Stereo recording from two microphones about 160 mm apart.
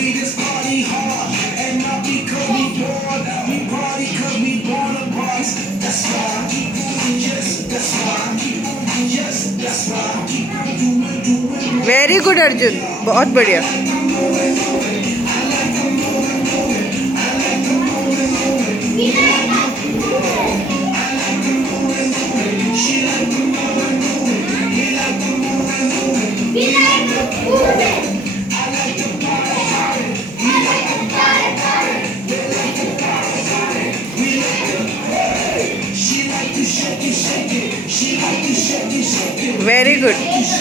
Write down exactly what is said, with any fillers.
This party hard and not because we bored. We party cause we born a boss. That's why I keep moving, yes, that's why I keep moving, yes, that's why I keep doing, doing. Very good Arjun, बहुत बढ़िया. Very good.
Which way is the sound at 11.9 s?
15° left (ahead or behind).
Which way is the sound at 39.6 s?
10° left (ahead or behind).